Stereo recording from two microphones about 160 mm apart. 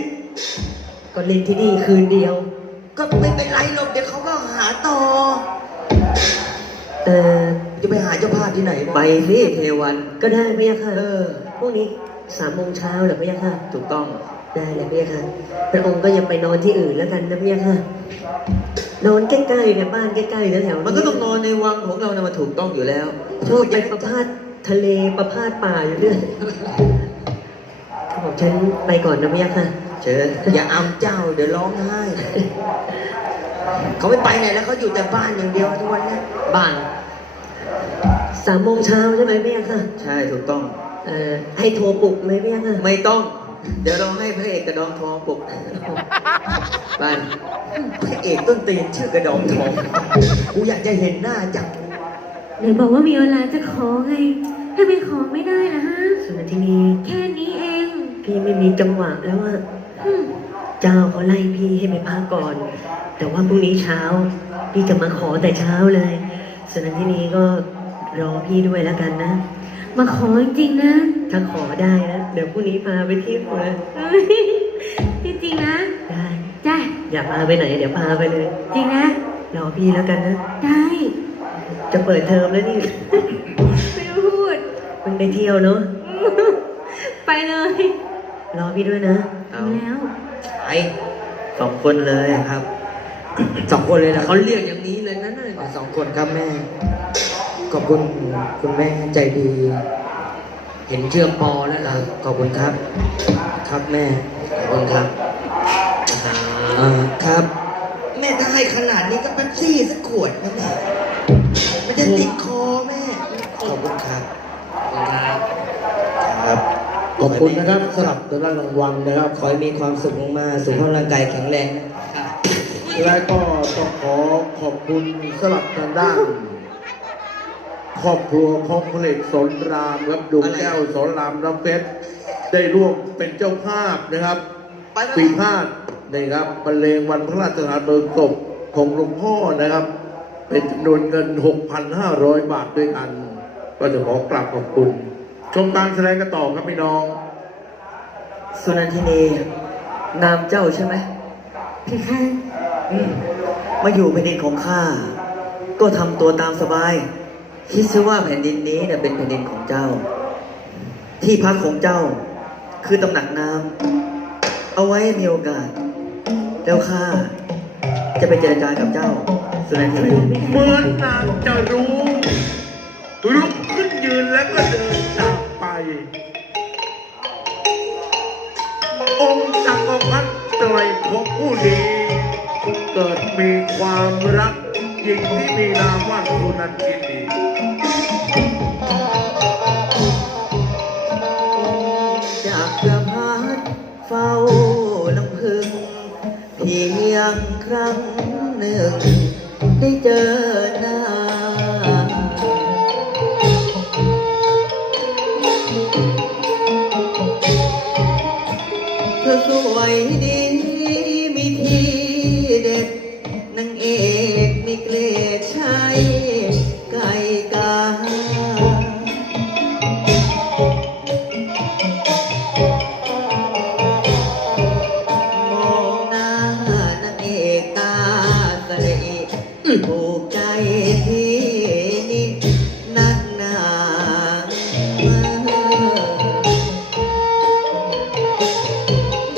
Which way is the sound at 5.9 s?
25° right (ahead or behind).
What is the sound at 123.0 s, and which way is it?
A man's voice, 40° right (ahead or behind).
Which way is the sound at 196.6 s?
20° right (ahead or behind).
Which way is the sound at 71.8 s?
10° right (ahead or behind).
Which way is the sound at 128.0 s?
20° right (ahead or behind).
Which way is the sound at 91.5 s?
10° right (ahead or behind).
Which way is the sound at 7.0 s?
20° right (ahead or behind).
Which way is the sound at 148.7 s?
20° right (ahead or behind).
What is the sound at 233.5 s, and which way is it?
Music, 35° right (ahead or behind).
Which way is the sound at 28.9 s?
25° right (ahead or behind).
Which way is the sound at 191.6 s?
25° right (ahead or behind).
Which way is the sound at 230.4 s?
35° right (ahead or behind).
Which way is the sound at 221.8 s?
40° right (ahead or behind).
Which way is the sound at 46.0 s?
10° left (ahead or behind).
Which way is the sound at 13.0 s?
25° right (ahead or behind).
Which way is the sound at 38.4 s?
25° right (ahead or behind).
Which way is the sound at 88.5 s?
5° right (ahead or behind).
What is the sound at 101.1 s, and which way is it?
A man's voice, 25° right (ahead or behind).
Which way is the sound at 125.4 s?
25° right (ahead or behind).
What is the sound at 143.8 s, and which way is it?
A man's voice, 15° right (ahead or behind).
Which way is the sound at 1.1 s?
25° right (ahead or behind).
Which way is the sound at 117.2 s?
35° right (ahead or behind).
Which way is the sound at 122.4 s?
40° right (ahead or behind).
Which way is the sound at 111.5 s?
35° right (ahead or behind).